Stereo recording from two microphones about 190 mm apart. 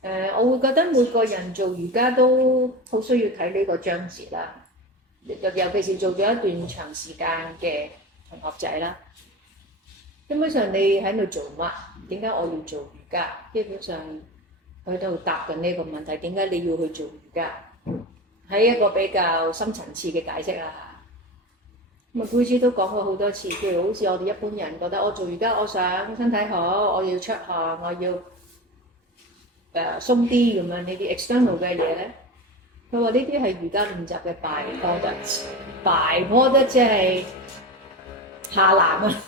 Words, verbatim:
誒、呃，我會覺得每個人做瑜伽都好需要睇呢個章節啦，尤其是做咗一段長時間嘅同學仔啦。基本上你喺度做乜？點解我要做瑜伽？基本上佢喺度答緊呢個問題，點解你要去做瑜伽？喺一個比較深層次嘅解釋啦。咁啊，佩芝都講過好多次，譬如好似我哋一般人覺得我做瑜伽，我想身體好，我要出汗，我要誒鬆啲咁樣，呢啲 external 嘅嘢咧，佢話呢啲係瑜伽練習嘅 byproduct，byproduct 即係下欄啊，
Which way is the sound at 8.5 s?
50° right (ahead or behind).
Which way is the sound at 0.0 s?
50° right (ahead or behind).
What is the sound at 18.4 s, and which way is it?
Speech, 50° right (ahead or behind).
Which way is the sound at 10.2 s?
50° right (ahead or behind).